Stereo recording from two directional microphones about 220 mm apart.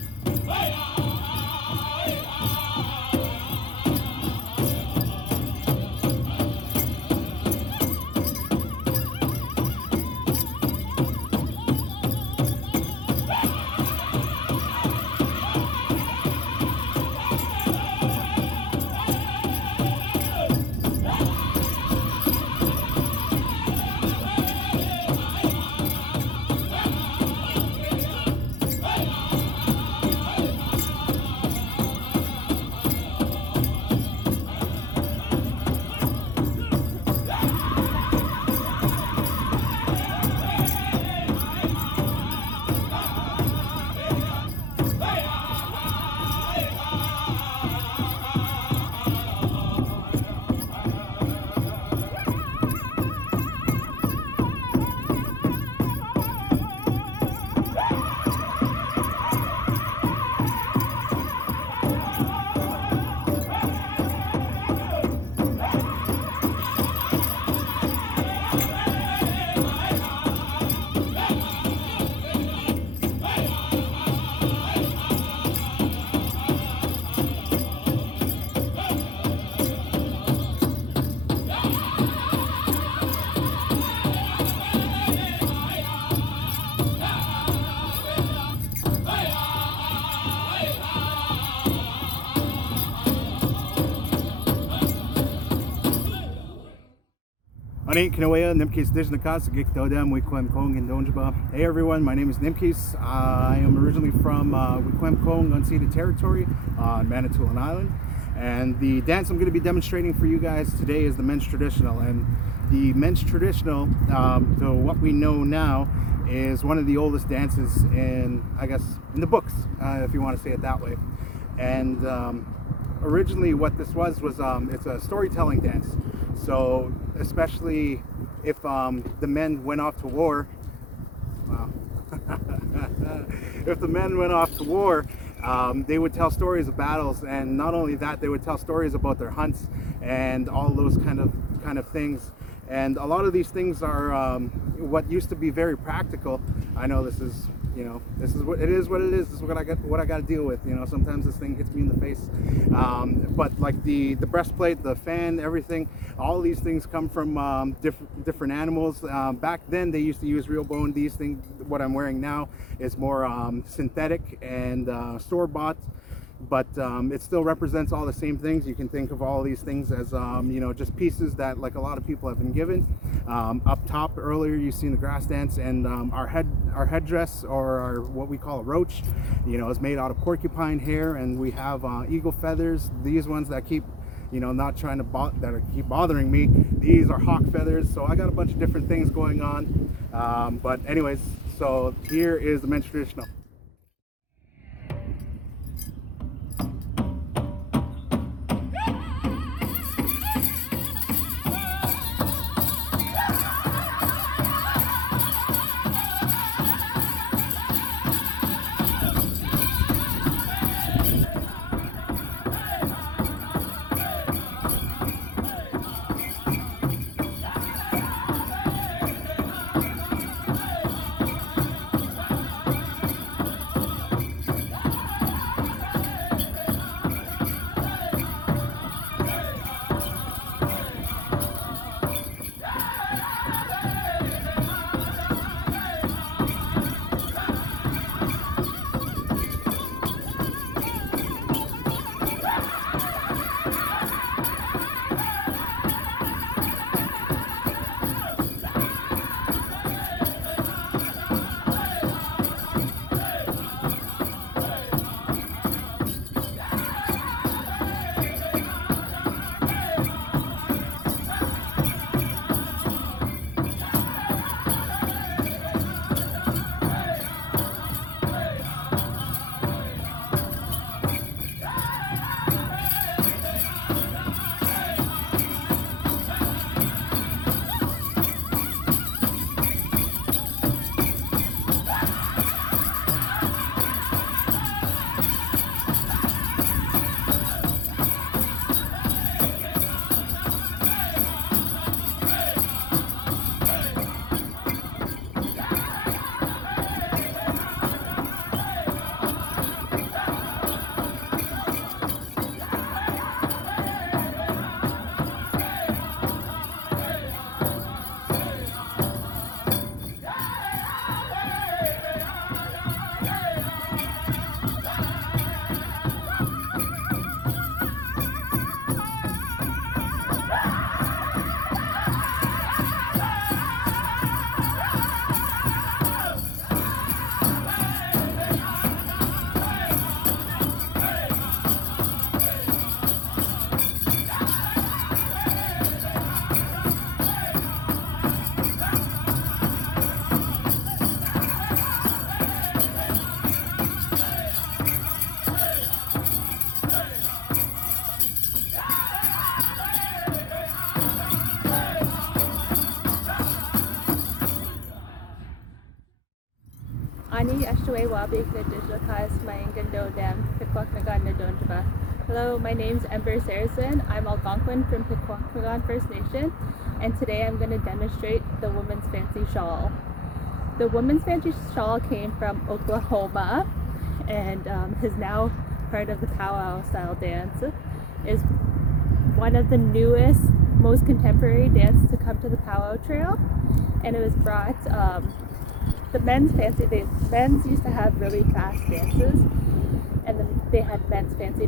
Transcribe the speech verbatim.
Hey everyone, my name is Nimkis. Uh, I am originally from uh, Wikwemkong unceded territory on Manitoulin Island, and the dance I'm going to be demonstrating for you guys today is the Men's Traditional. And the Men's Traditional, um, so what we know now, is one of the oldest dances in, I guess, in the books, uh, if you want to say it that way. And um, originally what this was was um, it's a storytelling dance. So especially if um, the men went off to war, wow. if the men went off to war, um, they would tell stories of battles, and not only that, they would tell stories about their hunts and all those kind of kind of things. And a lot of these things are um, what used to be very practical. I know this is, you know, this is what it is. What it is. This is what I got. What I got to deal with. You know, sometimes this thing hits me in the face. Um, but like the the breastplate, the fan, everything. All these things come from um, different different animals. Um, back then, they used to use real bone. These things, what I'm wearing now, is more um, synthetic and uh, store bought. But um, it still represents all the same things. You can think of all these things as, um, you know, just pieces that, like, a lot of people have been given. Um, up top earlier, you've seen the grass dance, and um, our head, our headdress, or our, what we call a roach, you know, is made out of porcupine hair, and we have uh, eagle feathers. These ones that keep, you know, not trying to bo that are keep bothering me. These are hawk feathers. So I got a bunch of different things going on. Um, but anyways, so here is the Men's Traditional. Ani Ashway Wabik Najijakas Mayangando Dam, Pikwaknagan Nadonjaba. Hello, my name's Ember Saracen. I'm Algonquin from Pikwaknagan First Nation, and today I'm going to demonstrate the woman's fancy shawl. The woman's fancy shawl came from Oklahoma and um, is now part of the powwow style dance. Is one of the newest, most contemporary dances to come to the powwow trail, and it was brought um, the men's fancy, they, men's used to have really fast dances, and then they had men's fancy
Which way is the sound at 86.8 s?
20° left (ahead or behind).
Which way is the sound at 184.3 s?
5° left (ahead or behind).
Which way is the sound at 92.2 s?
20° left (ahead or behind).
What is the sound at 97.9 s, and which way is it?
Speech, 5° left (ahead or behind).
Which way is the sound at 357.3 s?
5° left (ahead or behind).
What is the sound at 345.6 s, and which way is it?
Music, 15° left (ahead or behind).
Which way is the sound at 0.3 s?
20° left (ahead or behind).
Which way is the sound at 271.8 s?
15° left (ahead or behind).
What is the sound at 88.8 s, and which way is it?
Music, 20° left (ahead or behind).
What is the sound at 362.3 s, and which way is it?
Speech, 5° left (ahead or behind).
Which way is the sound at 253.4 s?
15° left (ahead or behind).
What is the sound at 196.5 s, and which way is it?
Music, centre (ahead or behind).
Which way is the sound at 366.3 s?
5° left (ahead or behind).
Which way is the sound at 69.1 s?
10° left (ahead or behind).